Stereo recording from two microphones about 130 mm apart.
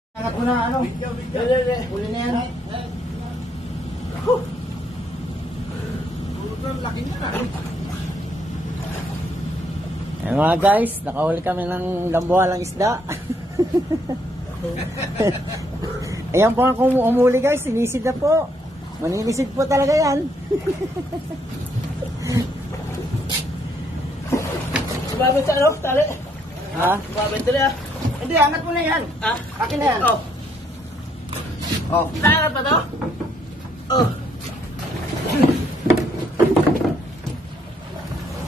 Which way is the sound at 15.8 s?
20° right (ahead or behind).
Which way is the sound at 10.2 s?
10° right (ahead or behind).